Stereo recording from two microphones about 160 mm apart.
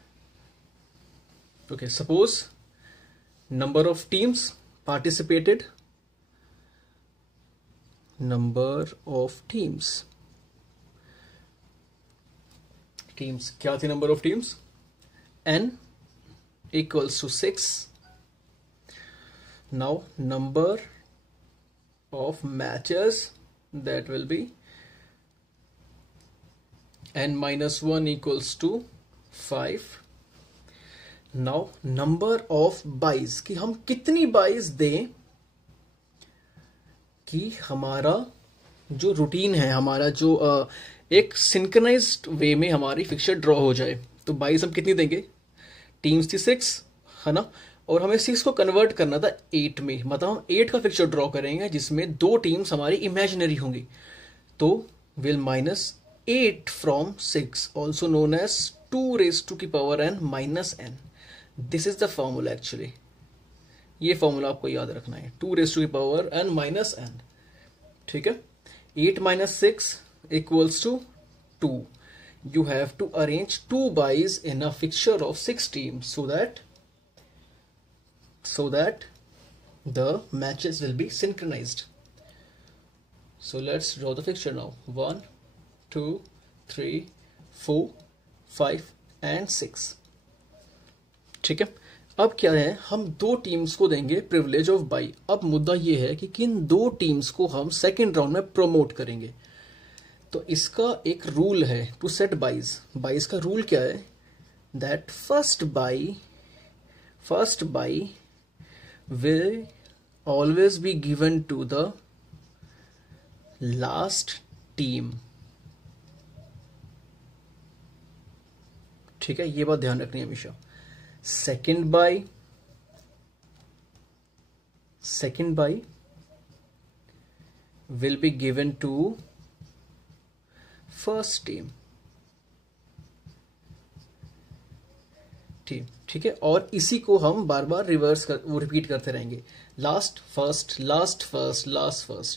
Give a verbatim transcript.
Okay, suppose number of teams participated, number of teams, teams क्या थी number of teams, n equals to six. Now number of matches, that will be n minus one equals to five. Now number of buys, कि हम कितनी buys दें कि हमारा जो routine है, हमारा जो आ, एक सिंक्रोनाइज्ड वे में हमारी फिक्चर ड्रॉ हो जाए, तो बाइज हम कितनी देंगे, टीम्स थी सिक्स है ना, और हमें सिक्स को कन्वर्ट करना था एट में, मतलब हम एट का फिक्चर ड्रॉ करेंगे जिसमें दो टीम्स हमारी इमेजिनरी होंगी, तो will minus eight from six, also known as to raise to की power N minus N. This is the formula actually, ये फॉर्मूला आपको याद रखना है, टू रेज टू की पावर एन माइनस एन. ठीक है, eight minus six equals to to. You have to arrange two buys in a fixture of six teams so that so that the matches will be synchronized. So let's draw the fixture now. One, two, three, four, five and six. ठीक है, अब क्या है, हम दो teams को देंगे privilege of by. अब मुद्दा ये है कि किन दो टीम्स को हम सेकेंड राउंड में प्रोमोट करेंगे. तो इसका एक रूल है टू सेट बाइज. बाइज का रूल क्या है, that first by first by will always be given to the last team. ठीक है, ये बात ध्यान रखनी है हमेशा. Second by second by will be given to first team. Team ठीक है, और इसी को हम बार बार रिवर्स कर वो रिपीट करते रहेंगे. Last first, last first, last first.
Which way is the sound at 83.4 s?
40° right (ahead or behind).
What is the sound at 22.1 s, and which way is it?
Speech, 15° right (ahead or behind).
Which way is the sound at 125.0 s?
20° right (ahead or behind).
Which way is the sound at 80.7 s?
40° right (ahead or behind).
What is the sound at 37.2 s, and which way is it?
Speech, 15° right (ahead or behind).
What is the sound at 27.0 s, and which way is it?
Speech, 5° right (ahead or behind).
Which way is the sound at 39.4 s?
15° left (ahead or behind).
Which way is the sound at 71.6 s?
10° right (ahead or behind).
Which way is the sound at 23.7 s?
10° right (ahead or behind).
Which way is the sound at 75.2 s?
5° right (ahead or behind).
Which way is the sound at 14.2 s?
5° right (ahead or behind).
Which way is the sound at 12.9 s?
5° left (ahead or behind).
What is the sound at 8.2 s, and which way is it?
Speech, 20° right (ahead or behind).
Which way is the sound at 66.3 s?
40° right (ahead or behind).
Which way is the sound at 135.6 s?
5° right (ahead or behind).